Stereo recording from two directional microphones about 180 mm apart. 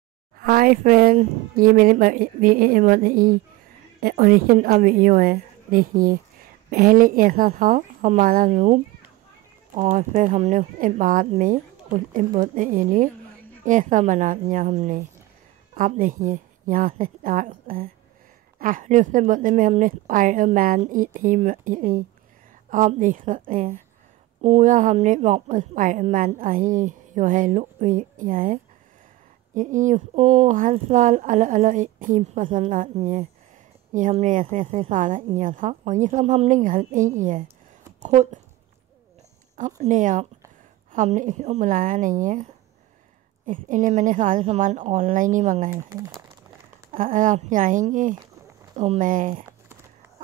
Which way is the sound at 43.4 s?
45° right (ahead or behind).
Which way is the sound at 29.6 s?
45° right (ahead or behind).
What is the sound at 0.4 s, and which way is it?
A woman's voice, 55° right (ahead or behind).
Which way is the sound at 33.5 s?
45° right (ahead or behind).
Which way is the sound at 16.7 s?
50° right (ahead or behind).